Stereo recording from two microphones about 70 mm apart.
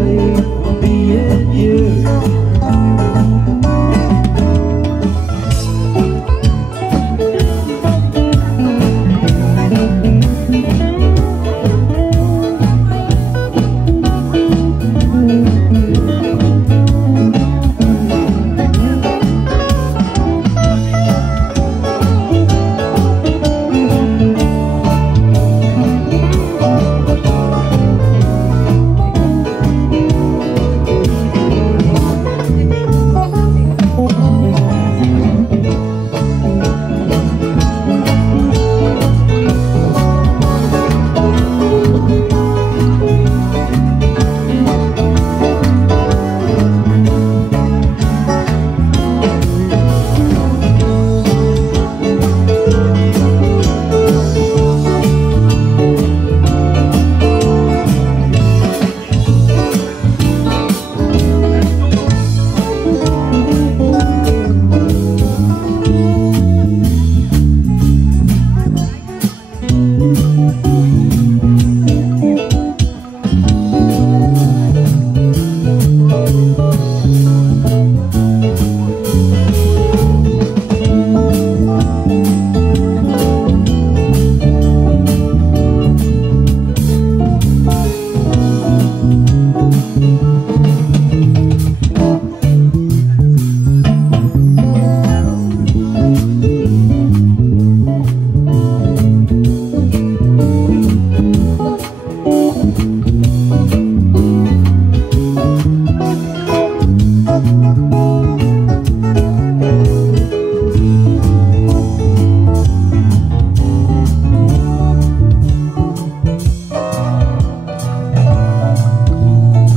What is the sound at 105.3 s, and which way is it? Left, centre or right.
Music, centre.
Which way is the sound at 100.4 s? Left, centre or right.
Right.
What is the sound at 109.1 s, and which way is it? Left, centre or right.
Music, left.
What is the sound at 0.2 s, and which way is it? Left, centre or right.
Music, left.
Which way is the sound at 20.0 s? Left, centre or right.
Centre.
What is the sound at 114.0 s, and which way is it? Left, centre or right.
Music, left.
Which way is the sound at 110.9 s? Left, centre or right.
Left.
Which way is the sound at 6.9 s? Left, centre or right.
Left.